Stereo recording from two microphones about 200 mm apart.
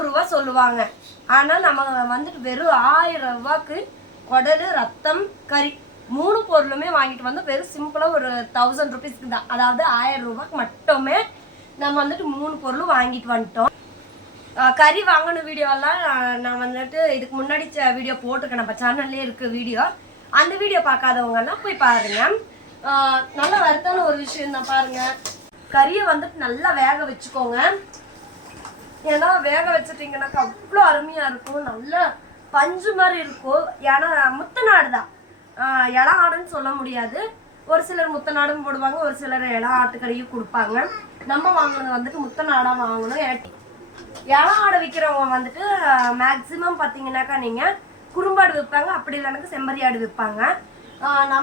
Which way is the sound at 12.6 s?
10° left (ahead or behind).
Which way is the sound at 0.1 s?
15° left (ahead or behind).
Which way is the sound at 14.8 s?
Centre (ahead or behind).